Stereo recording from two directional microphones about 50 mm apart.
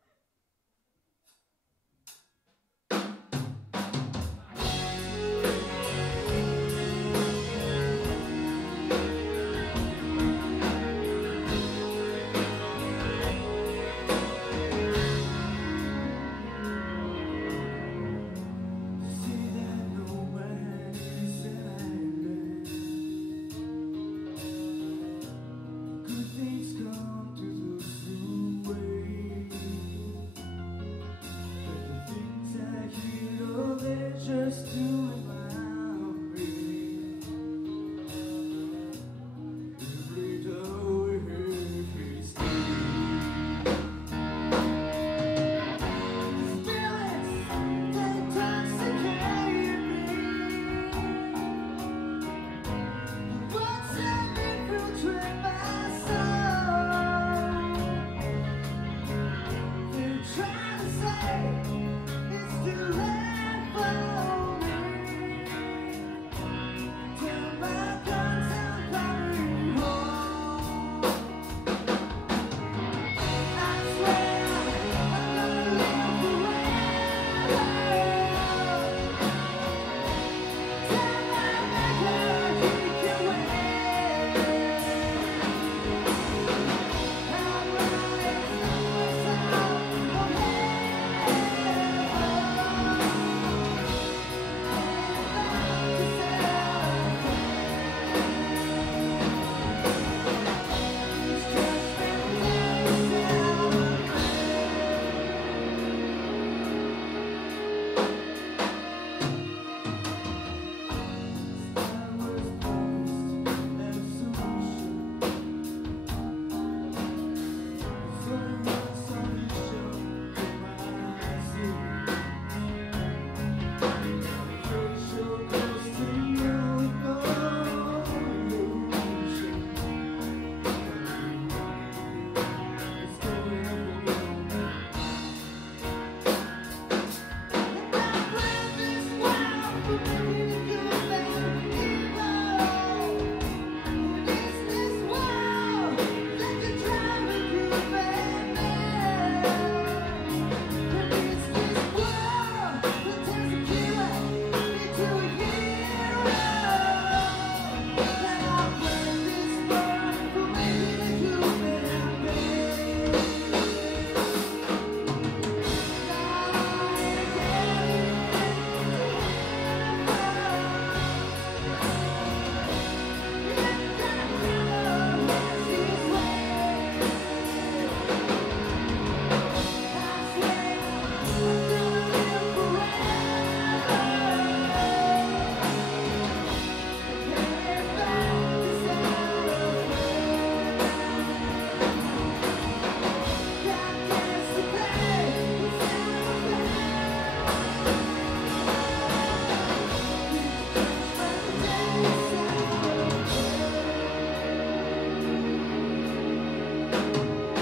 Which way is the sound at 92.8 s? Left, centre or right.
Right.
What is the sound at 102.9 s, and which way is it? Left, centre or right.
Music, right.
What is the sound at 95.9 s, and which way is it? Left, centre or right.
Music, right.